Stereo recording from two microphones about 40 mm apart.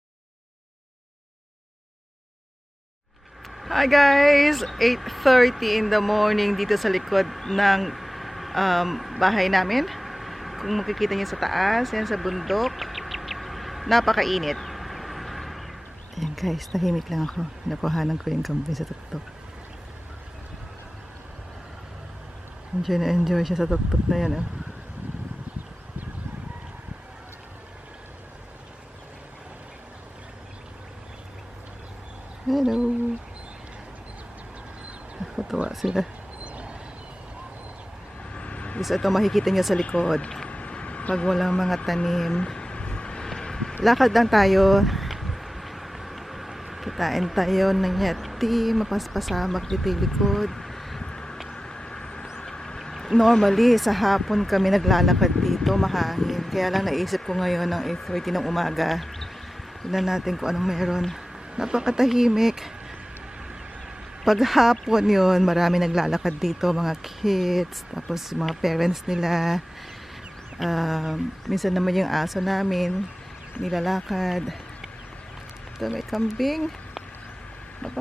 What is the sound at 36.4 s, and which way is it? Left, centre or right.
Vehicle, right.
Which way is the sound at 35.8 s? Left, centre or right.
Centre.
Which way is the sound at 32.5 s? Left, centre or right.
Centre.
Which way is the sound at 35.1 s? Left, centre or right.
Centre.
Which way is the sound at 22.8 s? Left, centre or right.
Centre.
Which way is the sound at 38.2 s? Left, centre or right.
Left.